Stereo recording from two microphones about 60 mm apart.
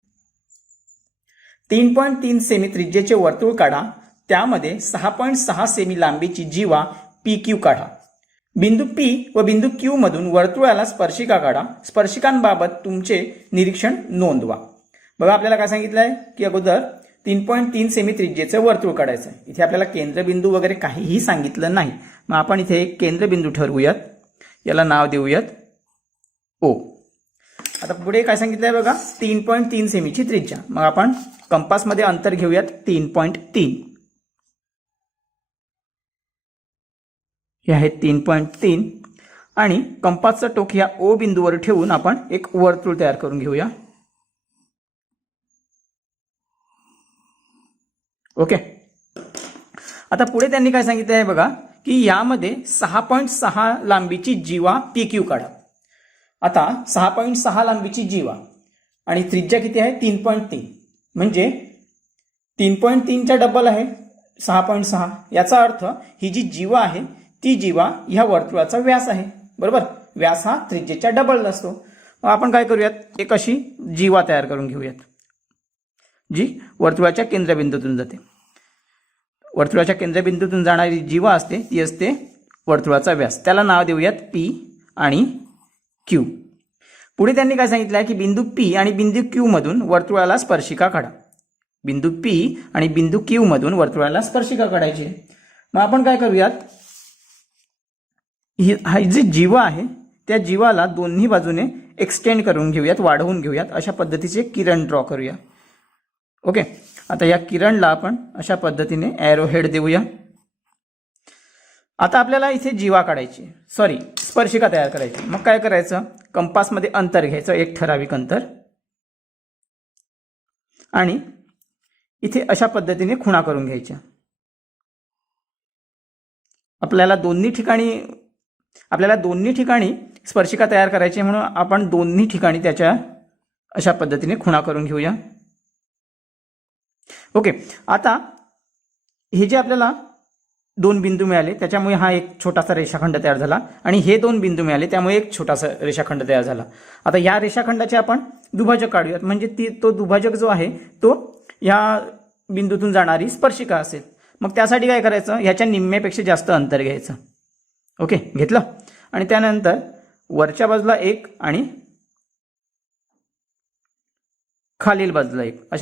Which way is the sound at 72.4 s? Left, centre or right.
Centre.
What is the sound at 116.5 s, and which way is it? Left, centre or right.
Speech, right.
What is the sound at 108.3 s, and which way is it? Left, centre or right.
A woman's voice, left.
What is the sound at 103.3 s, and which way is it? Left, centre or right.
Speech, left.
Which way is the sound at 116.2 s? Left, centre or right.
Right.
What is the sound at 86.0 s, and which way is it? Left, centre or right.
Speech, centre.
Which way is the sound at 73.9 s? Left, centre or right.
Left.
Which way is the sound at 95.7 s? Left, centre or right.
Left.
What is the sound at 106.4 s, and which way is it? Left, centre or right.
Speech, centre.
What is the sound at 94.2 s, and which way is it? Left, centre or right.
Speech, left.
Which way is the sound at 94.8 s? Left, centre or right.
Left.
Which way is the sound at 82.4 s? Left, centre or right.
Centre.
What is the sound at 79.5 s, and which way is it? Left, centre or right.
A man's voice, centre.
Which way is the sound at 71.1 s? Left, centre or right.
Right.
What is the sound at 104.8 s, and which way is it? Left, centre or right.
Speech, left.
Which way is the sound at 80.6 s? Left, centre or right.
Centre.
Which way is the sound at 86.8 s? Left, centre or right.
Centre.